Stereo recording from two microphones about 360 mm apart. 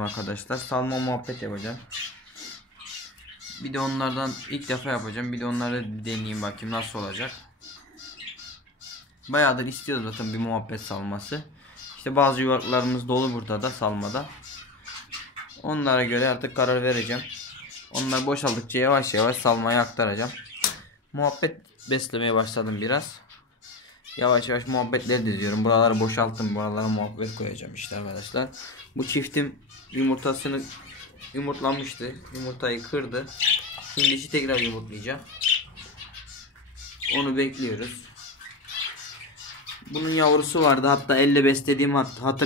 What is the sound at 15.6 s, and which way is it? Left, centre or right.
Speech, centre.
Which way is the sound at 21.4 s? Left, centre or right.
Centre.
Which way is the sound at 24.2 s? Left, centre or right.
Centre.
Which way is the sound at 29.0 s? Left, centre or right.
Centre.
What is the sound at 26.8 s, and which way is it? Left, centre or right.
Speech, left.